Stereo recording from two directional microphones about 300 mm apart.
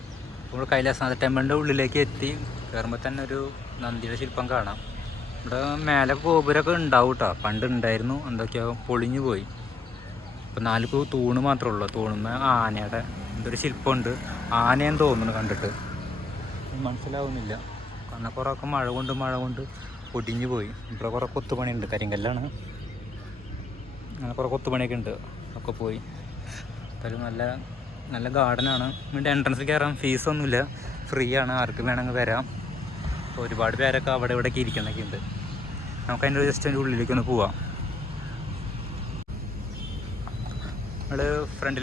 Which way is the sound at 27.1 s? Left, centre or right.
Centre.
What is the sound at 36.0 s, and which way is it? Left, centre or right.
Speech, centre.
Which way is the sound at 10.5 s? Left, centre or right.
Centre.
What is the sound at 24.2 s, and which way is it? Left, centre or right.
A man's voice, centre.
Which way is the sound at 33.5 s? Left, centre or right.
Centre.